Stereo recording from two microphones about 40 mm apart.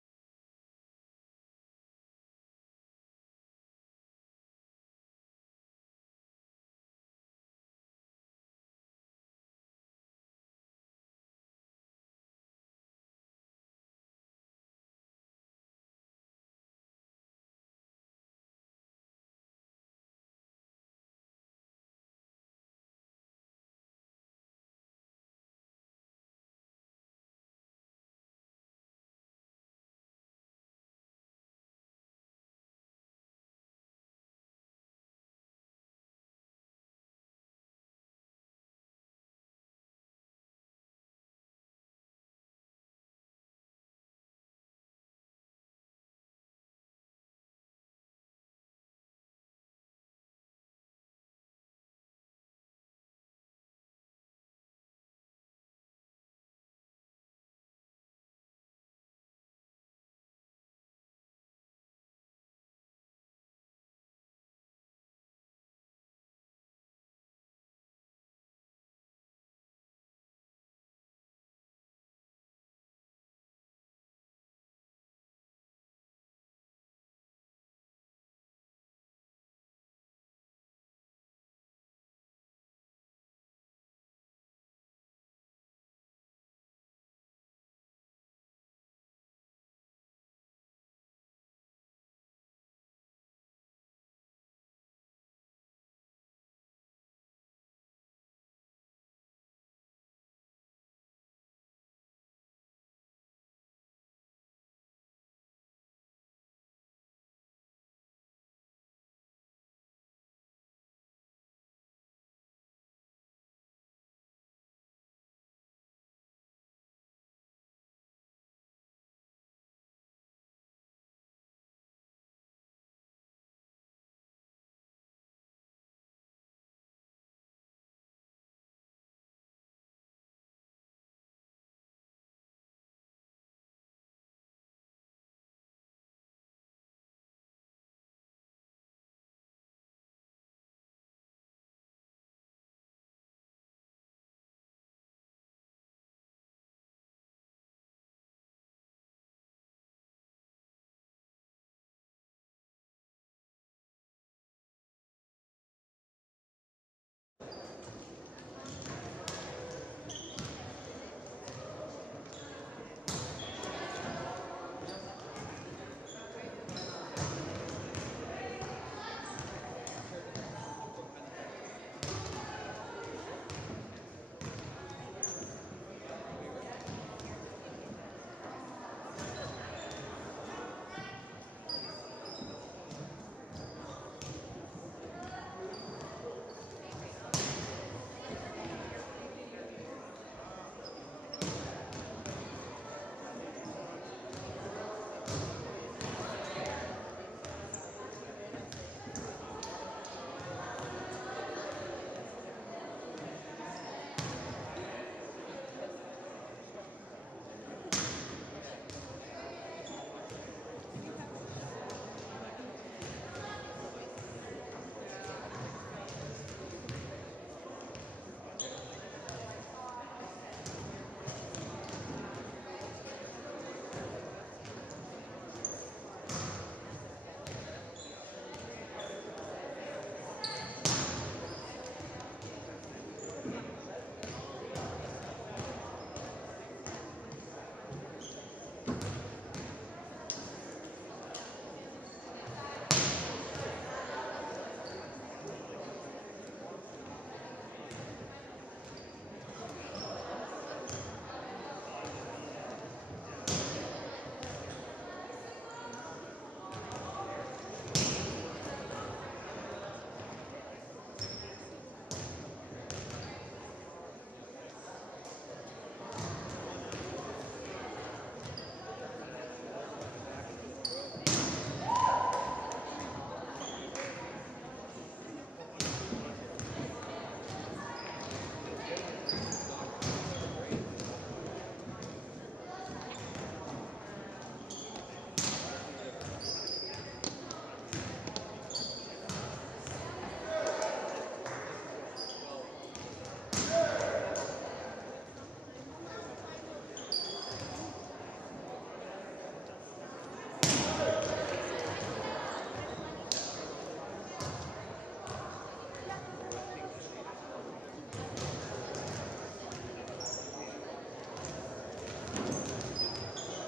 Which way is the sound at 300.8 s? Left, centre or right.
Left.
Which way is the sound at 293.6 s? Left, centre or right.
Left.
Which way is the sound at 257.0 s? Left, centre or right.
Right.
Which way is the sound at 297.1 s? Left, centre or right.
Right.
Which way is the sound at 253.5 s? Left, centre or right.
Left.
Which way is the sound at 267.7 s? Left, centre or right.
Right.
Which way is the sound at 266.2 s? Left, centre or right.
Right.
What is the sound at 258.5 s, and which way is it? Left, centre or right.
Basketball bounce, left.